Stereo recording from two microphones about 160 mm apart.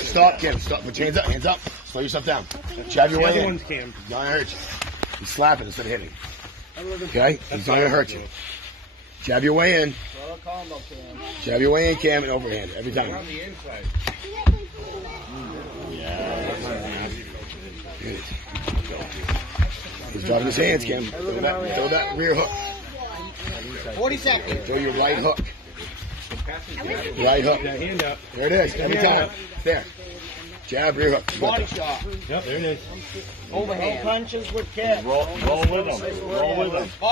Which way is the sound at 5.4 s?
65° right (ahead or behind).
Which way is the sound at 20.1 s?
65° right (ahead or behind).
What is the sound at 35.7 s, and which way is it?
Speech, 50° right (ahead or behind).